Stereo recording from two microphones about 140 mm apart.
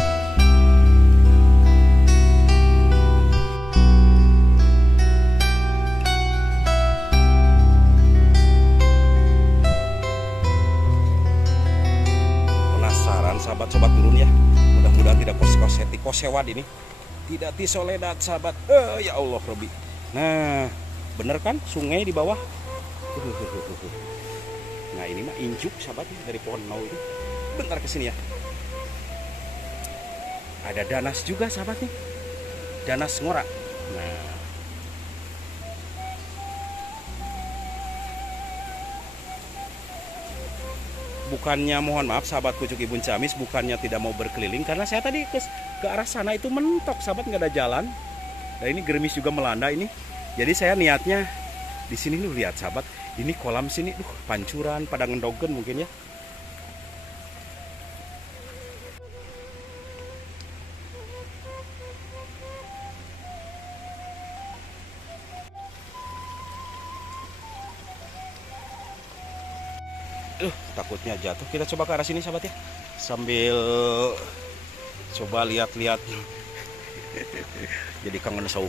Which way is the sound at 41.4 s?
10° right (ahead or behind).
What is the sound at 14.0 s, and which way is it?
Music, 20° right (ahead or behind).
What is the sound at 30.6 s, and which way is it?
Speech, 5° right (ahead or behind).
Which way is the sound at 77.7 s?
5° right (ahead or behind).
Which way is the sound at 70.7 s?
Centre (ahead or behind).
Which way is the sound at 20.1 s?
15° right (ahead or behind).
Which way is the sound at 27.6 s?
20° right (ahead or behind).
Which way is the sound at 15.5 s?
20° right (ahead or behind).